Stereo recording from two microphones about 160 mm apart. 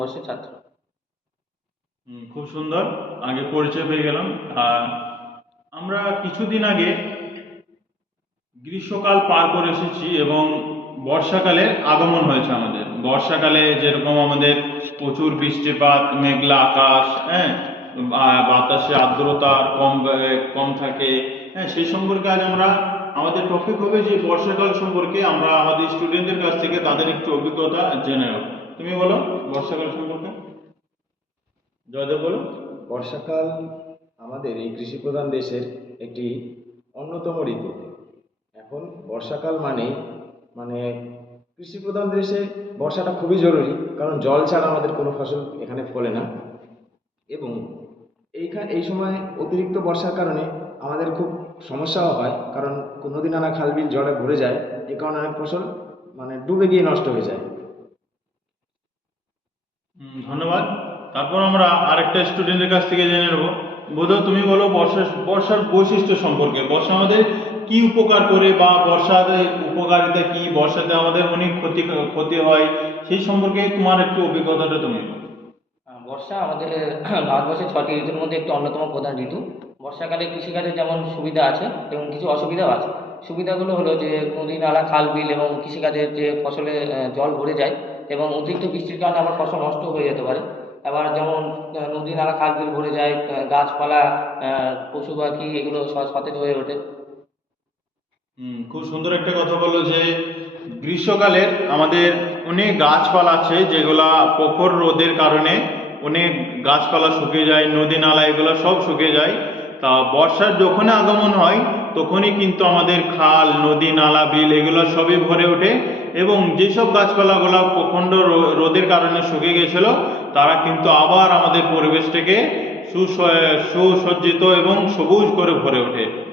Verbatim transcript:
অবশ্যই ছাত্র। খুব সুন্দর, আগে পরিচয় পেয়ে গেলাম। আর আমরা কিছুদিন আগে গ্রীষ্মকাল পার করে এসেছি এবং বর্ষাকালে আগমন হয়েছে আমাদের। বর্ষাকালে যেরকম আমাদের প্রচুর বৃষ্টিপাত, মেঘলা আকাশ, হ্যাঁ, বাতাসে আর্দ্রতা কম কম থাকে, হ্যাঁ, সেই সম্পর্কে আজ আমরা আমাদের টপিক হবে যে বর্ষাকাল সম্পর্কে আমরা আমাদের স্টুডেন্টদের কাছ থেকে তাদের একটু অভিজ্ঞতা জেনে নেব। তুমি বলো বর্ষাকাল সম্পর্কে। জয়দেব বলো। বর্ষাকাল আমাদের এই কৃষি প্রধান দেশের একটি অন্যতম ঋতু। এখন বর্ষাকাল মানে মানে কৃষি প্রধান দেশে বর্ষাটা খুবই জরুরি, কারণ জল ছাড়া আমাদের কোনো ফসল এখানে ফলে না। এবং এইখানে এই সময় অতিরিক্ত বর্ষার কারণে আমাদের খুব সমস্যাও হয়, কারণ নদী নালা খালবিল জলে ভরে যায়, এ কারণে অনেক ফসল মানে ডুবে গিয়ে নষ্ট হয়ে যায়। ধন্যবাদ। তারপর আমরা আরেকটা স্টুডেন্টের কাছ থেকে জেনে নেব। বোধ তুমি বলো বর্ষা বর্ষার বৈশিষ্ট্য সম্পর্কে। বর্ষা আমাদের কি উপকার করে বা বর্ষার উপকারিতা কি, বর্ষাতে আমাদের অনেক ক্ষতি ক্ষতি হয়, সেই সম্পর্কে তোমার একটু অভিজ্ঞতাটা তুমি। বর্ষা আমাদের ভারতবর্ষের ছটি ঋতুর মধ্যে একটি অন্যতম প্রধান ঋতু। বর্ষাকালে কৃষিকাজের যেমন সুবিধা আছে এবং কিছু অসুবিধাও আছে। সুবিধাগুলো হলো যে নদী নালা খাল বিল এবং কৃষিকাজের যে ফসলে জল ভরে যায় এবং অতিরিক্ত বৃষ্টির কারণে আবার ফসল নষ্ট হয়ে যেতে পারে। আবার যেমন নদী নালা খাল বিল ভরে যায়, গাছপালা, পশু পাখি এগুলো সতেজ হয়ে ওঠে। হুম খুব সুন্দর একটা কথা বললো যে গ্রীষ্মকালে আমাদের অনেক গাছপালা আছে যেগুলা প্রখর রোদের কারণে অনেক গাছপালা শুকিয়ে যায়, নদী নালা এগুলো সব শুকিয়ে যায়। তা বর্ষার যখনই আগমন হয় তখনই কিন্তু আমাদের খাল, নদী নালা, বিল এগুলো সবই ভরে ওঠে এবং যেসব গাছপালাগুলো প্রখণ্ড রোদের কারণে শুকিয়ে গেছিল তারা কিন্তু আবার আমাদের পরিবেশটাকে সুসজ্জিত এবং সবুজ করে ভরে ওঠে।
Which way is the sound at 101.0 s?
5° right (ahead or behind).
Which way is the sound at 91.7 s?
5° left (ahead or behind).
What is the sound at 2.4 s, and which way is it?
A man's voice, 10° right (ahead or behind).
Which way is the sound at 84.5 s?
5° left (ahead or behind).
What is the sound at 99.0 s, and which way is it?
A man's voice, 40° right (ahead or behind).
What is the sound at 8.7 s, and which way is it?
A man's voice, 15° right (ahead or behind).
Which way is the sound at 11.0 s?
10° right (ahead or behind).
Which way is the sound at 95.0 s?
5° left (ahead or behind).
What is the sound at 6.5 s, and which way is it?
A man's voice, 10° right (ahead or behind).